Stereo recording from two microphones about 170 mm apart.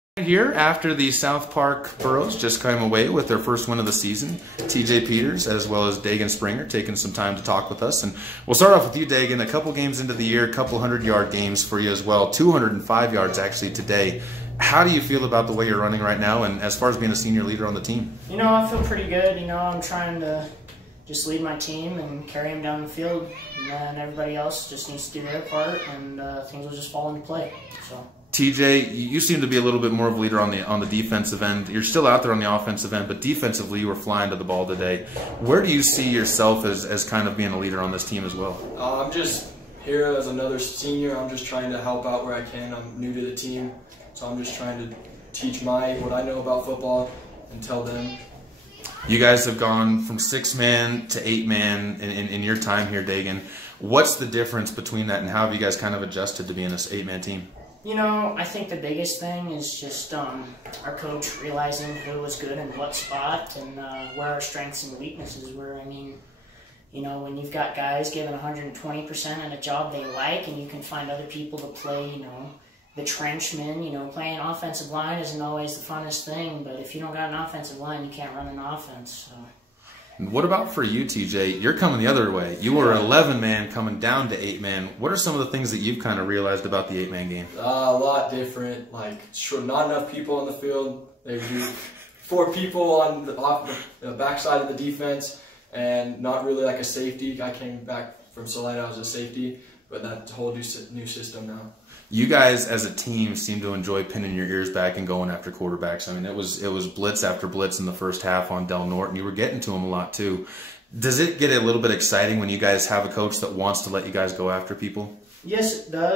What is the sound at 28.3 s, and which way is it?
A man's voice, 15° right (ahead or behind).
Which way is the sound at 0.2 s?
10° right (ahead or behind).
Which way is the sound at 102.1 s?
15° right (ahead or behind).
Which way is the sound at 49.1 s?
15° right (ahead or behind).